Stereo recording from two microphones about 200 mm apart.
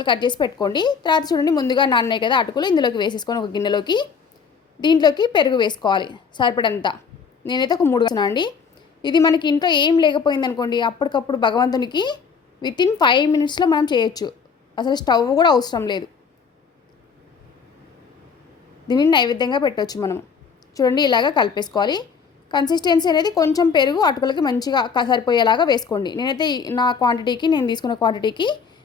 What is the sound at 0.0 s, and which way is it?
A woman's voice, 25° left (ahead or behind).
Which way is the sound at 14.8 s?
20° left (ahead or behind).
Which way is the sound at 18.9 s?
20° left (ahead or behind).